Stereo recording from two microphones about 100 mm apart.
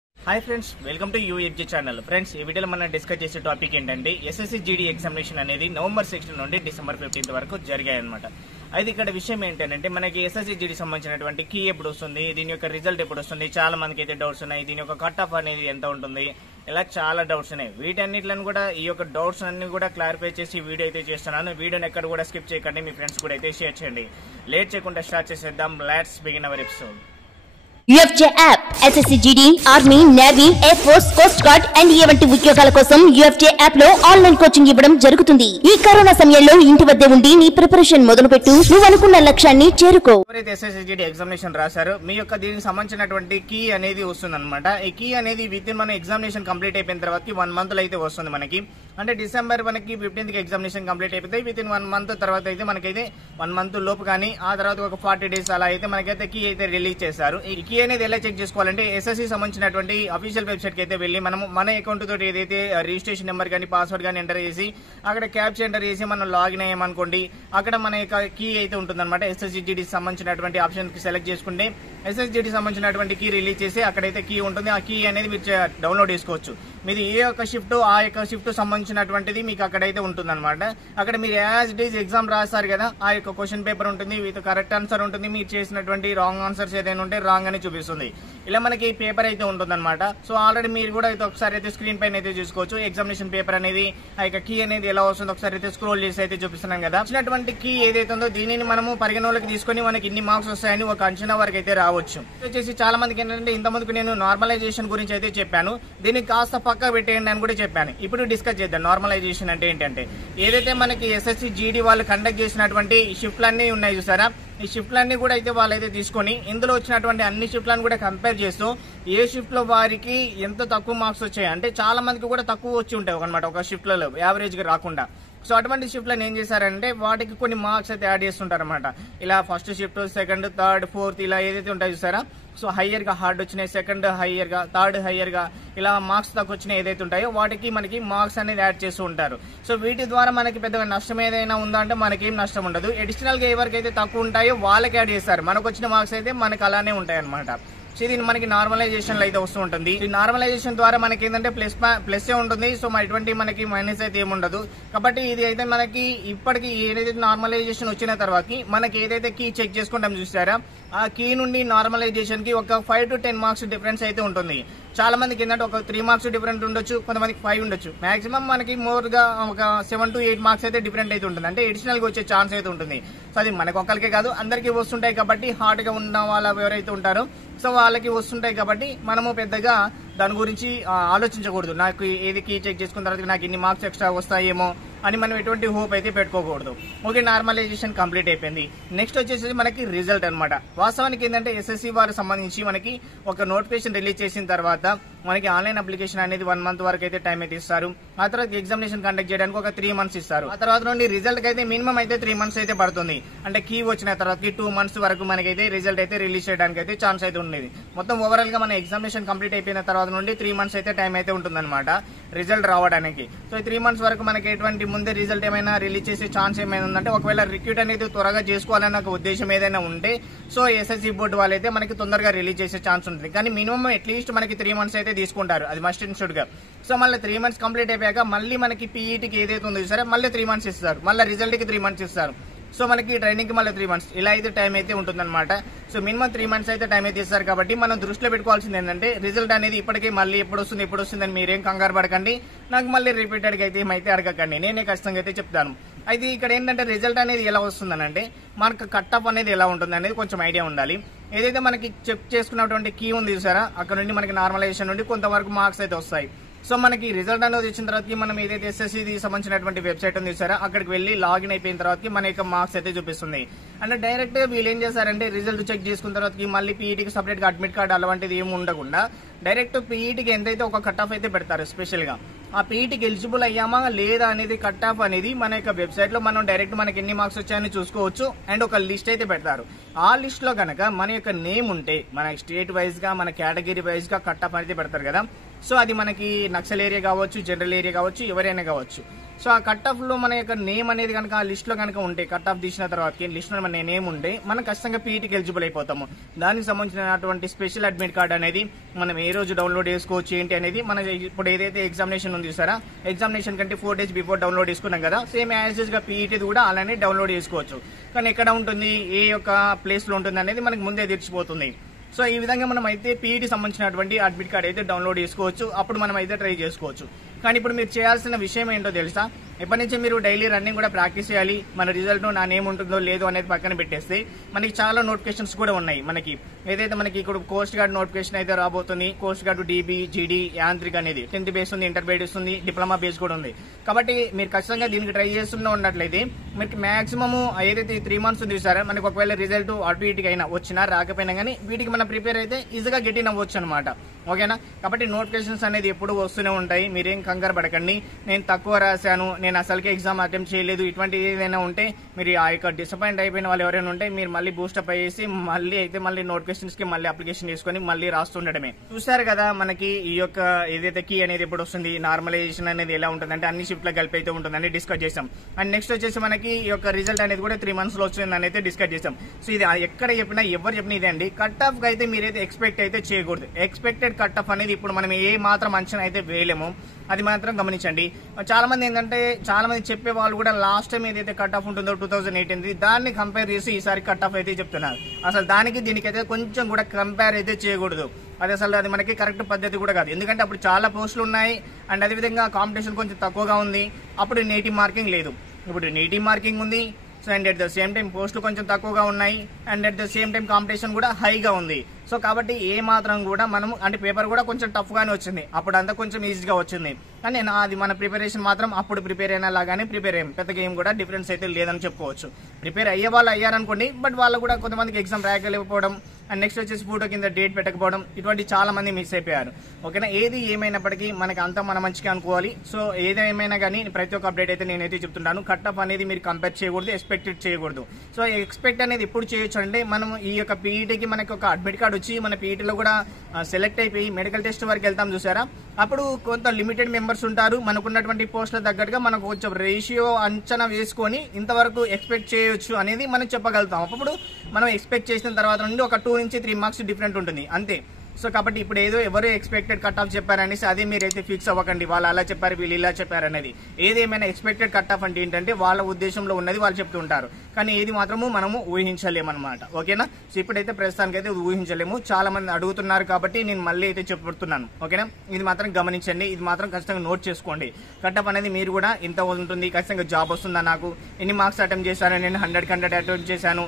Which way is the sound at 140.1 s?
Centre (ahead or behind).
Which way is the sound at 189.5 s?
55° right (ahead or behind).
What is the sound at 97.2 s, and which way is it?
A man's voice, 50° right (ahead or behind).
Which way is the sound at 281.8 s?
45° right (ahead or behind).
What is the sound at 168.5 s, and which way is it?
Speech, 50° right (ahead or behind).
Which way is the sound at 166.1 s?
5° right (ahead or behind).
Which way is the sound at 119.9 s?
60° right (ahead or behind).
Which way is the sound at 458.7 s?
40° right (ahead or behind).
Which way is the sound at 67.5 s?
Centre (ahead or behind).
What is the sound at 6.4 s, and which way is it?
A man's voice, 45° right (ahead or behind).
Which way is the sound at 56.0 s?
55° right (ahead or behind).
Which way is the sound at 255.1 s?
50° right (ahead or behind).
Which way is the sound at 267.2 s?
40° right (ahead or behind).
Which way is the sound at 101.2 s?
50° right (ahead or behind).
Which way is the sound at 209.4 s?
45° right (ahead or behind).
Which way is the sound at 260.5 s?
45° right (ahead or behind).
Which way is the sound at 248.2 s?
50° right (ahead or behind).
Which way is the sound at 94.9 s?
Centre (ahead or behind).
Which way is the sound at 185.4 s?
35° right (ahead or behind).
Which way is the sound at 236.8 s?
50° right (ahead or behind).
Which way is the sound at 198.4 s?
50° right (ahead or behind).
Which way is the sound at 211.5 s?
20° right (ahead or behind).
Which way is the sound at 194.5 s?
50° right (ahead or behind).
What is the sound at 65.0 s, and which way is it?
Speech, centre (ahead or behind).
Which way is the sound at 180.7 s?
45° right (ahead or behind).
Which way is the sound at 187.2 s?
50° right (ahead or behind).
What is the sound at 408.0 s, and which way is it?
A man's voice, 35° right (ahead or behind).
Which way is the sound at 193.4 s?
30° right (ahead or behind).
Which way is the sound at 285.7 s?
50° right (ahead or behind).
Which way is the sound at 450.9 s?
Centre (ahead or behind).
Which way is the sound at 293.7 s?
45° right (ahead or behind).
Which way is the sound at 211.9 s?
50° right (ahead or behind).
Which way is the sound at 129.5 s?
55° right (ahead or behind).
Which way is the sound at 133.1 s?
50° right (ahead or behind).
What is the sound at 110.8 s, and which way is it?
A man's voice, 55° right (ahead or behind).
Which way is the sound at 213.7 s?
45° right (ahead or behind).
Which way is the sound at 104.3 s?
55° right (ahead or behind).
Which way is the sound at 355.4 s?
45° right (ahead or behind).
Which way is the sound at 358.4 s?
35° right (ahead or behind).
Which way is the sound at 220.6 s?
50° right (ahead or behind).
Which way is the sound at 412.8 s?
40° right (ahead or behind).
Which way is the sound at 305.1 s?
55° right (ahead or behind).